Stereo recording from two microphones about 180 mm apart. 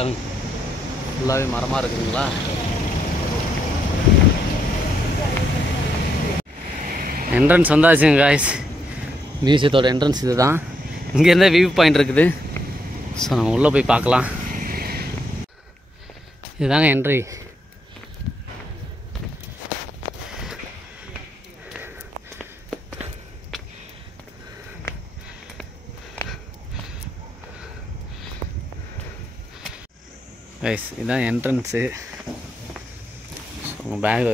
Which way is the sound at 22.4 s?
5° left (ahead or behind).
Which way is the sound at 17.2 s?
15° right (ahead or behind).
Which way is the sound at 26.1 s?
5° left (ahead or behind).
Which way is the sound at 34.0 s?
5° right (ahead or behind).